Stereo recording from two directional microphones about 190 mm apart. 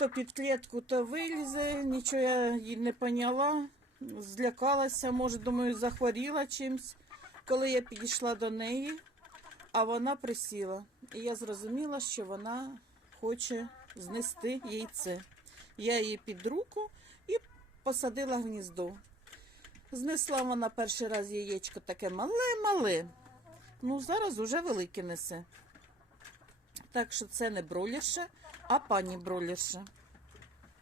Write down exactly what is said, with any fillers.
то під клітку, то вилізе, нічого я її не поняла, злякалася, може, думаю, захворіла чимось. Коли я підійшла до неї, а вона присіла, і я зрозуміла, що вона хоче знести яйце. Я її під руку і посадила гніздо. Знесла вона перший раз яєчко таке мале-мале, ну зараз уже велике несе. Так що це не бройлерша, а пані бройлерша.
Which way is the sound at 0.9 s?
60° right (ahead or behind).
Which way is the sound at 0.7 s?
35° right (ahead or behind).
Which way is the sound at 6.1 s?
60° right (ahead or behind).